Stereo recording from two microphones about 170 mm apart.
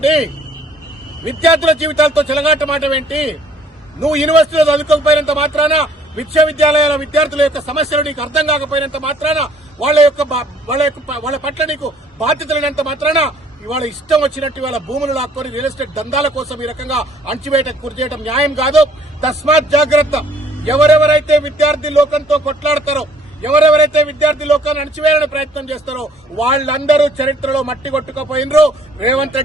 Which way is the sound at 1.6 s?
40° right (ahead or behind).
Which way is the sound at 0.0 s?
40° right (ahead or behind).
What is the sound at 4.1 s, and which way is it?
A man's voice, 40° right (ahead or behind).